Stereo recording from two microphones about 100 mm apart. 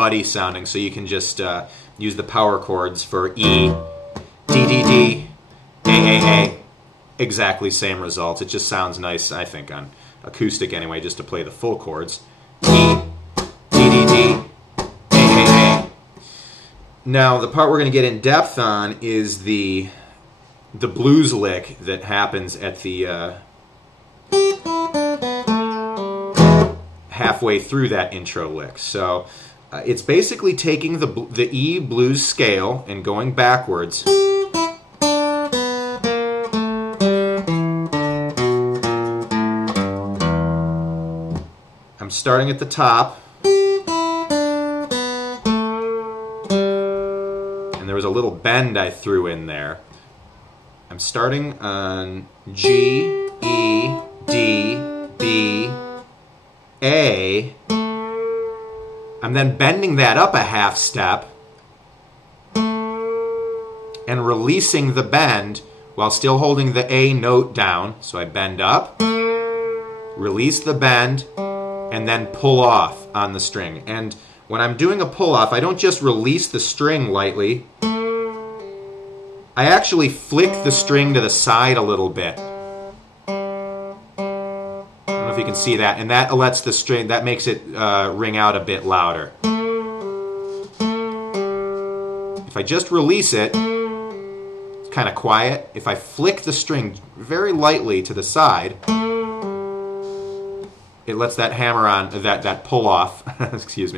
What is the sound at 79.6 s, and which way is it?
Speech, 15° right (ahead or behind).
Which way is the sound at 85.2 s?
20° right (ahead or behind).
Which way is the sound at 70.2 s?
20° right (ahead or behind).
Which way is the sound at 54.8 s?
35° right (ahead or behind).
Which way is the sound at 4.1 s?
20° right (ahead or behind).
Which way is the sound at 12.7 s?
20° right (ahead or behind).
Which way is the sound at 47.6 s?
20° right (ahead or behind).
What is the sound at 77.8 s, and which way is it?
Music, 30° right (ahead or behind).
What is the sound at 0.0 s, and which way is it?
Speech, 15° right (ahead or behind).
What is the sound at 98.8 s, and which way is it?
Music, 30° right (ahead or behind).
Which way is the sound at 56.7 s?
15° right (ahead or behind).